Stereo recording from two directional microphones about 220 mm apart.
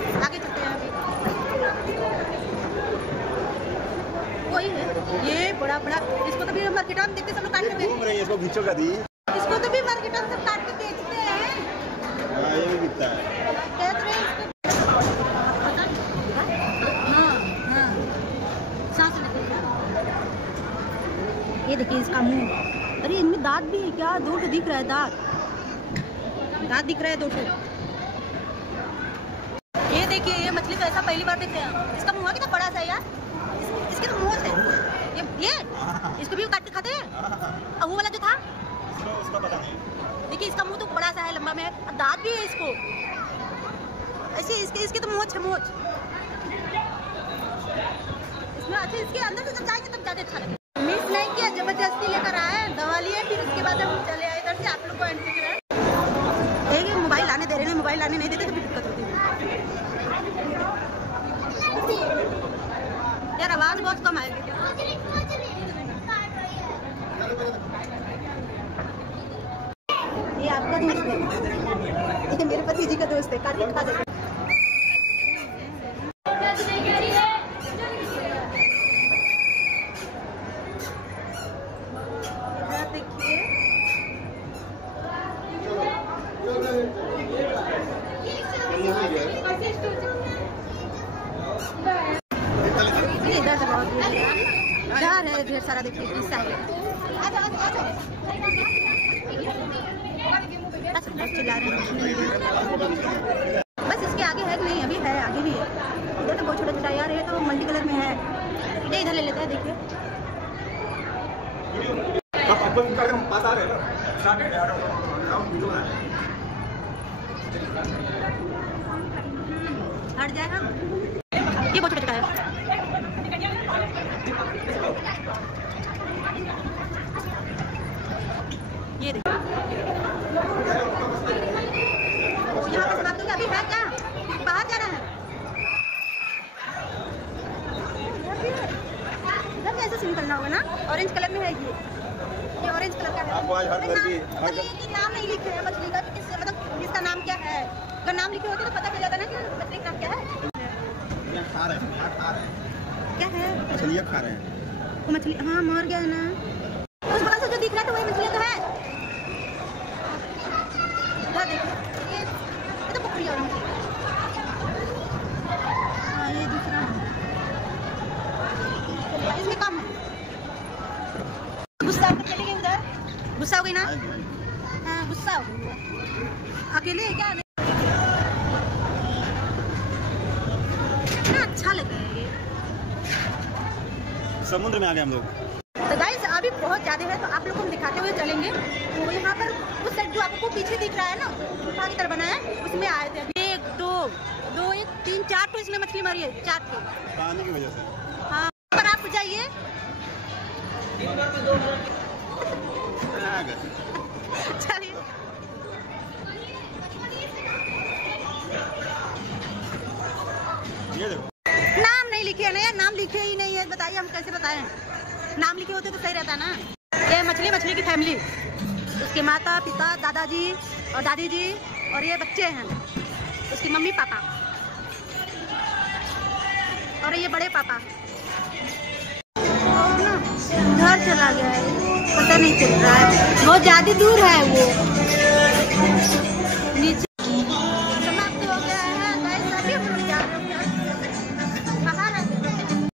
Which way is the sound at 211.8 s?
5° right (ahead or behind).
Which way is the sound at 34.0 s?
5° right (ahead or behind).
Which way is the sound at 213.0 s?
15° right (ahead or behind).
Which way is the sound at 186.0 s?
5° right (ahead or behind).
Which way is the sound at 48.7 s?
5° right (ahead or behind).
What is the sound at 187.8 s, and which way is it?
Speech, 5° right (ahead or behind).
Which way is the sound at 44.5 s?
10° right (ahead or behind).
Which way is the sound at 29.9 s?
Centre (ahead or behind).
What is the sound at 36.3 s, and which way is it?
Speech, 5° right (ahead or behind).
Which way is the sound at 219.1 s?
10° right (ahead or behind).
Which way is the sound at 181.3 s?
5° right (ahead or behind).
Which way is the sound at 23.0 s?
10° right (ahead or behind).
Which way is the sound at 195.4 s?
5° right (ahead or behind).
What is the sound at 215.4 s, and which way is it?
Speech, 10° right (ahead or behind).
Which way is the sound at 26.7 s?
5° right (ahead or behind).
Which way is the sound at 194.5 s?
20° right (ahead or behind).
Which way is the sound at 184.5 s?
30° right (ahead or behind).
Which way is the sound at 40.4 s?
5° right (ahead or behind).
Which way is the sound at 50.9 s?
5° right (ahead or behind).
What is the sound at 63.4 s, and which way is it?
A woman's voice, 5° right (ahead or behind).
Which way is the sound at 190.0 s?
Centre (ahead or behind).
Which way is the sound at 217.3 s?
10° left (ahead or behind).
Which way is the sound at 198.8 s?
5° right (ahead or behind).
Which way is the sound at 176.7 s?
10° right (ahead or behind).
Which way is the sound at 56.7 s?
10° right (ahead or behind).